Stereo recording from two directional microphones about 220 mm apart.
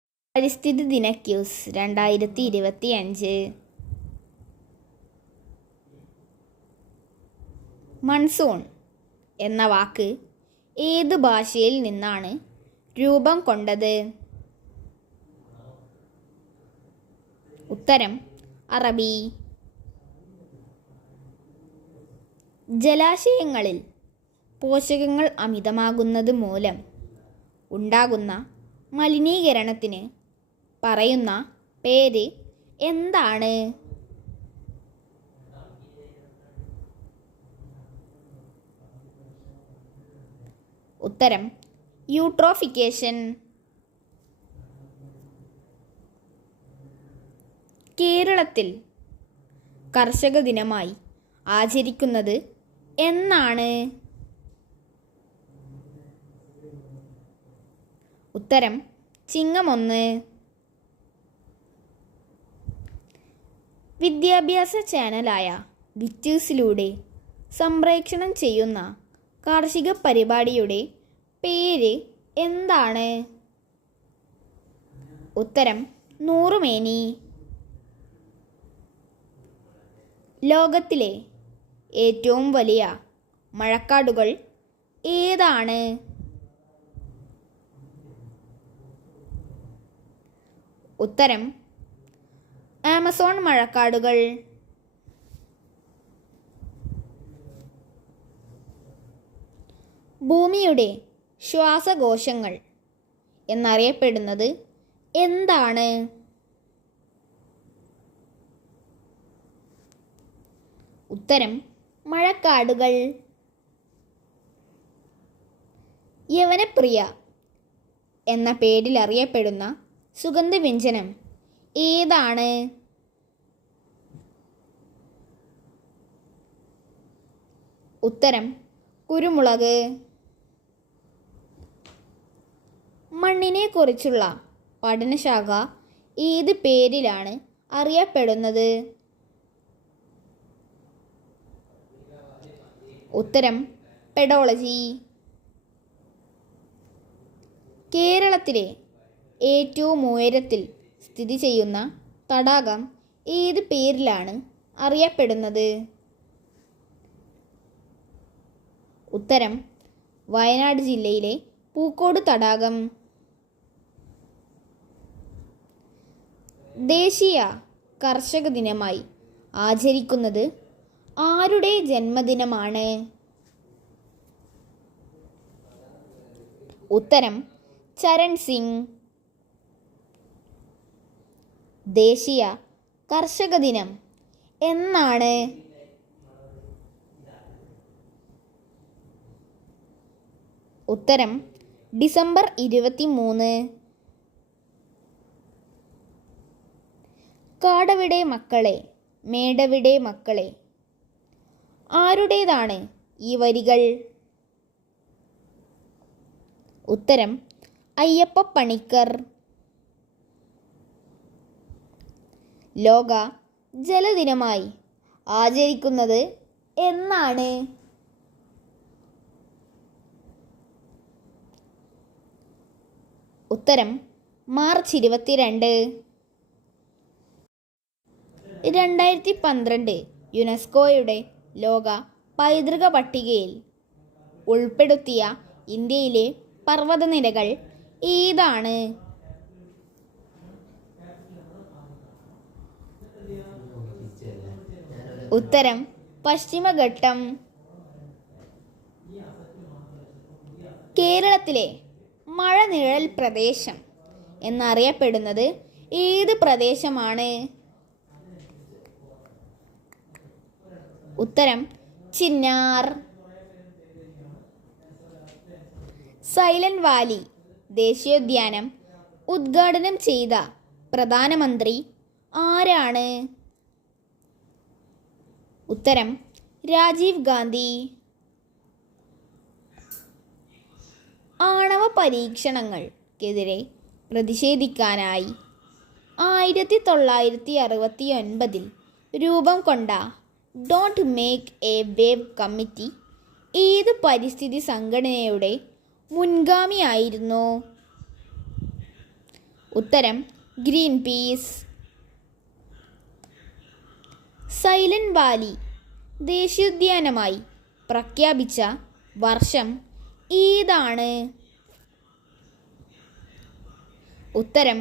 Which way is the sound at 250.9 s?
35° right (ahead or behind).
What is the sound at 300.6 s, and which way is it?
A woman's voice, 40° right (ahead or behind).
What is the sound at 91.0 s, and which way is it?
A woman's voice, 35° right (ahead or behind).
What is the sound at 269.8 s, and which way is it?
A woman's voice, 35° right (ahead or behind).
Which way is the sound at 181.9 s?
35° right (ahead or behind).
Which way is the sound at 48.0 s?
35° right (ahead or behind).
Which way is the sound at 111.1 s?
35° right (ahead or behind).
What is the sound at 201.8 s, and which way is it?
A woman's voice, 35° right (ahead or behind).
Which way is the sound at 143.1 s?
35° right (ahead or behind).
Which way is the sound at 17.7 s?
40° right (ahead or behind).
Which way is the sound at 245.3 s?
35° right (ahead or behind).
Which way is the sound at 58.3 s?
35° right (ahead or behind).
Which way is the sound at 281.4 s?
35° right (ahead or behind).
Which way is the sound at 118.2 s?
35° right (ahead or behind).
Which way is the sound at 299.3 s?
35° right (ahead or behind).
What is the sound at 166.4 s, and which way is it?
A woman's voice, 35° right (ahead or behind).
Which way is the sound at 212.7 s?
35° right (ahead or behind).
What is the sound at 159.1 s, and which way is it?
A child's voice, 30° right (ahead or behind).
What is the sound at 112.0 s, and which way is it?
A woman's voice, 35° right (ahead or behind).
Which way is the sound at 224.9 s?
35° right (ahead or behind).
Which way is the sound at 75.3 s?
35° right (ahead or behind).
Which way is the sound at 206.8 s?
35° right (ahead or behind).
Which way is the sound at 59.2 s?
35° right (ahead or behind).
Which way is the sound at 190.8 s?
35° right (ahead or behind).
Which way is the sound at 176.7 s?
35° right (ahead or behind).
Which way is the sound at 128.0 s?
35° right (ahead or behind).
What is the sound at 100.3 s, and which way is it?
A woman's voice, 30° right (ahead or behind).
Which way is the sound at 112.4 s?
35° right (ahead or behind).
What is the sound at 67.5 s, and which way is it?
A woman's voice, 35° right (ahead or behind).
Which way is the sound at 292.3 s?
35° right (ahead or behind).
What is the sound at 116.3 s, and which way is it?
A woman's voice, 35° right (ahead or behind).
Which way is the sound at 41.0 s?
40° right (ahead or behind).